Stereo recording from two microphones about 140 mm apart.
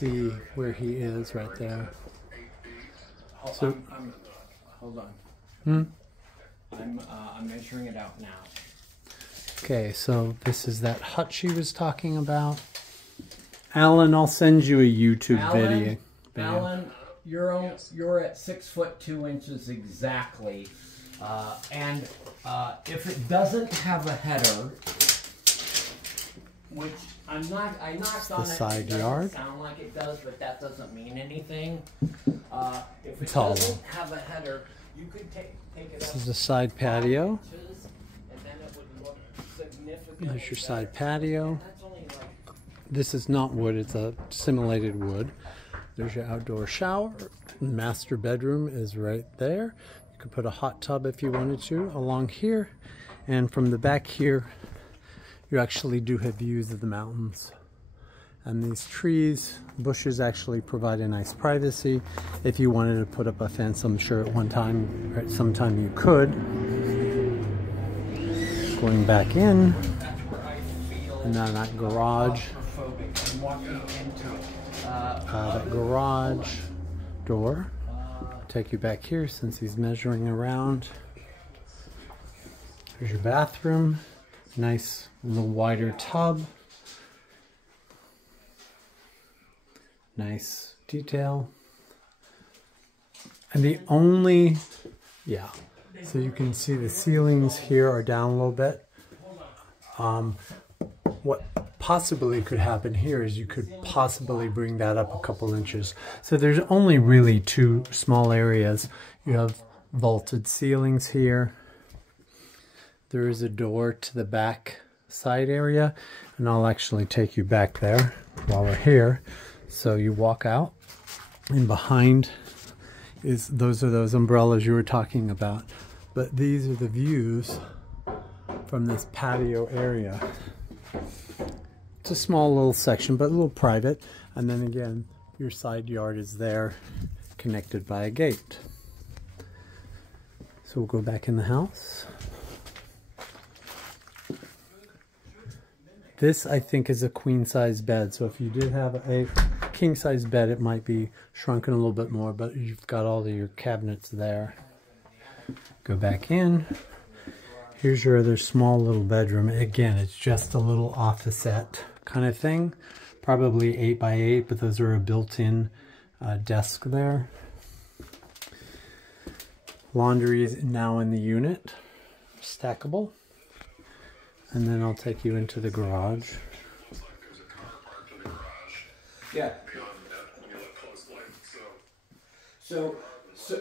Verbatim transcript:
See where he is right there. So, I'm, I'm, hold on. Hmm? I'm, uh, I'm measuring it out now. Okay, so this is that hut she was talking about. Alan, I'll send you a YouTube Alan, video. Alan, you're, on, you're at six foot two inches exactly. Uh, and uh, if it doesn't have a header, which I'm not, I knocked on it, side it doesn't yard. sound like it does, but that doesn't mean anything. Uh, if it it's doesn't hollow. have a header, you could take, take it this up. This is the side patio. Inches, and then it would look significantly There's your side better. patio. Like, this is not wood, it's a simulated wood. There's your outdoor shower. The master bedroom is right there. You could put a hot tub if you wanted to along here. And from the back here, you actually do have views of the mountains. And these trees, bushes actually provide a nice privacy. If you wanted to put up a fence, I'm sure at one time, or at some time you could. Going back in, and then that garage. Uh, that garage door. Take you back here since he's measuring around. There's your bathroom. Nice little wider tub. Nice detail. And the only, yeah, so you can see the ceilings here are down a little bit. Um, what possibly could happen here is you could possibly bring that up a couple inches. So there's only really two small areas. You have vaulted ceilings here. There is a door to the back side area, and I'll actually take you back there while we're here. So you walk out, and behind is those are those umbrellas you were talking about. But these are the views from this patio area. It's a small little section, but a little private. And then again, your side yard is there, connected by a gate. So we'll go back in the house. This, I think, is a queen-size bed. So if you did have a king-size bed, it might be shrunken a little bit more, but you've got all of your cabinets there. Go back in. Here's your other small little bedroom. Again, it's just a little office-ette kind of thing. Probably eight by eight, but those are a built-in uh, desk there. Laundry is now in the unit. Stackable. And then I'll take you into the garage. Yeah. So, so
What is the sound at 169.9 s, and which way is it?
Speech, 15° left (ahead or behind).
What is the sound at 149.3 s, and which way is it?
Speech, 10° left (ahead or behind).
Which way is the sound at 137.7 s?
10° left (ahead or behind).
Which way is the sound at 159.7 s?
Centre (ahead or behind).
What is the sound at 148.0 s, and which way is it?
Speech, 30° left (ahead or behind).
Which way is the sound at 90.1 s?
5° left (ahead or behind).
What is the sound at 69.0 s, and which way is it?
Speech, 25° left (ahead or behind).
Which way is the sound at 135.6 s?
40° left (ahead or behind).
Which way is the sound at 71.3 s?
5° left (ahead or behind).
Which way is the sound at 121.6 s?
30° left (ahead or behind).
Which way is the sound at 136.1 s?
30° left (ahead or behind).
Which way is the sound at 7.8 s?
60° right (ahead or behind).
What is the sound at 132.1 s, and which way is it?
Speech, 5° left (ahead or behind).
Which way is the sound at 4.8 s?
35° right (ahead or behind).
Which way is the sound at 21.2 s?
45° left (ahead or behind).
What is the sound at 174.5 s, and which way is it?
Speech, 10° left (ahead or behind).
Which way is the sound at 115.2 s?
5° left (ahead or behind).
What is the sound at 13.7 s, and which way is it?
Speech, 15° left (ahead or behind).